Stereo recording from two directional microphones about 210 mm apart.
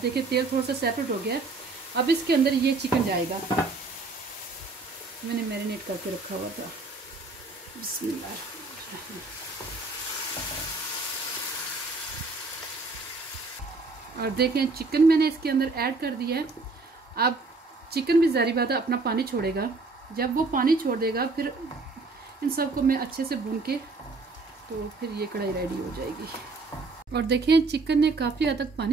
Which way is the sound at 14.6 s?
50° right (ahead or behind).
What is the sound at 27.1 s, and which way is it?
Speech, 55° right (ahead or behind).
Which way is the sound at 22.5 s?
45° right (ahead or behind).